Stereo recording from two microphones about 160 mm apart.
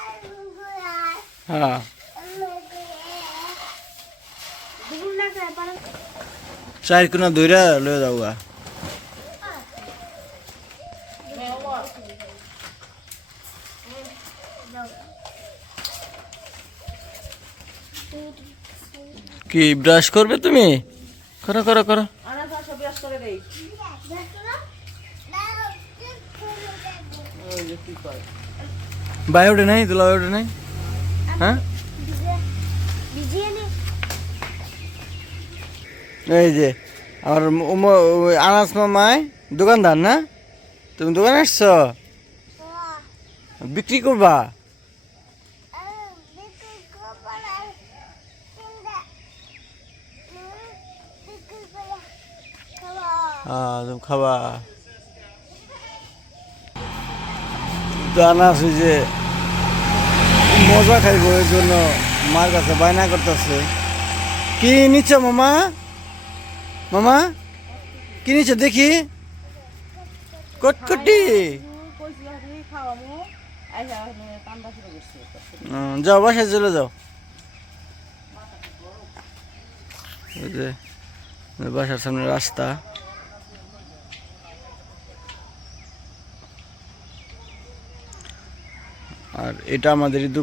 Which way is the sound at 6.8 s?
5° right (ahead or behind).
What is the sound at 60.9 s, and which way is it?
Speech, 5° right (ahead or behind).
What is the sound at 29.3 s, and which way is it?
Speech, 10° right (ahead or behind).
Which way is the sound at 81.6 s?
10° right (ahead or behind).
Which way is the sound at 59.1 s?
35° left (ahead or behind).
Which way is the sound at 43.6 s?
20° right (ahead or behind).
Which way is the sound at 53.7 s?
5° left (ahead or behind).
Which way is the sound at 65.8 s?
55° right (ahead or behind).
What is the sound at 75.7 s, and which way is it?
Speech, centre (ahead or behind).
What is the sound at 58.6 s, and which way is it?
Speech, 15° left (ahead or behind).